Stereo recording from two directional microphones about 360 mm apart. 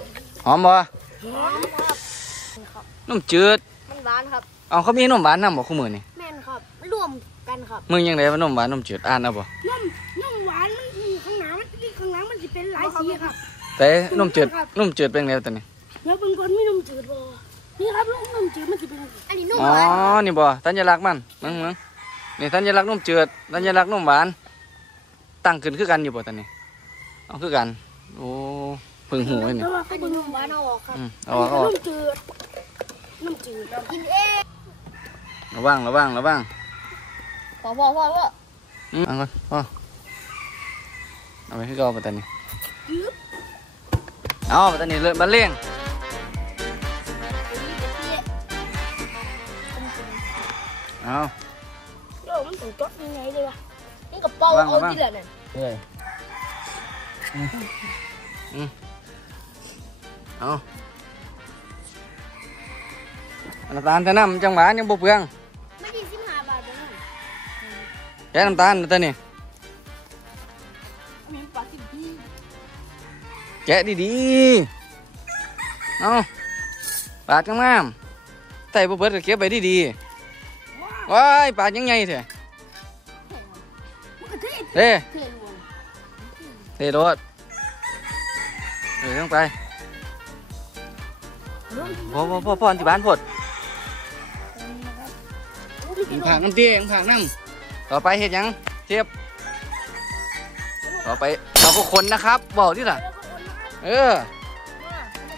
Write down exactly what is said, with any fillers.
หอมบ่หอมครับนมจืดมันหวานครับเอาเขามีนมหวานนำบ่คู่มือนี่แม่นครับรวมกันครับมึงยังไงว่านมหวานนมจืดอ่านเอาบ่นมนมหวานมันมีข้างหน้ามันข้างหลังมันจะเป็นหลายสีครับแต่นมจืดนมจืดเป็นไงตัวนี้แล้วบางคนมีนมจืดบ่นี่ครับนมจืดมันจะเป็นอันนี้นมหวานอ๋อนี่บ่สัญลักษณ์มันมึงมึงนี่สัญลักษณ์นมจืดสัญลักษณ์นมหวานตั้งขึ้นคือกันอยู่บ่ตัวนี้เอาคือกันโอ้พึ่งหูไอ้นี่อันนี้นมหวานเอาออกครับเอาออกนมจืดนมจืดเรากินเองระวังระวังระวังพอพอพอพออืมเอาก่อนพอเอาไปให้เขาปัตตานีเอาปัตตานีเลยมาเลี้ยงเอาโย่มันถูกจดยังไงดีวะนี่กับเป้าเอาที่ไหนเนี่ยเฮ้ยอืมอืมเอาน้ำตาลแต่น้ำจังหวะยังบุบเบืองไม่ดีสิบห้าบาทเลยแค่น้ำตาลตัวนี้แกะดีๆเอาปาดงามๆใส่บุบเบิดเก็บไปดีๆว้ายปาดยังไงเถอะเด้เทโดดเออต้องไปพ่อพ่อพ่อที่บ้านพดผักน้ำเตี้ยผักนั่งต่อไปเห็ดยังเทียบต่อไปเราก็คนนะครับบอกที่ล่ะเออ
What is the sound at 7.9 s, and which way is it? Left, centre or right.
Speech, centre.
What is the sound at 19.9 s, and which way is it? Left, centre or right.
Speech, centre.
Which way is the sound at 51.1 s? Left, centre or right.
Centre.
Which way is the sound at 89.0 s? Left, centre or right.
Centre.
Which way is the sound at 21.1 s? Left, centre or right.
Centre.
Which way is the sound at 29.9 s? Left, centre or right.
Right.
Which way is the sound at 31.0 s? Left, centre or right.
Centre.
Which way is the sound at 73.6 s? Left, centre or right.
Centre.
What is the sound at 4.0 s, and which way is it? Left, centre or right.
Speech, left.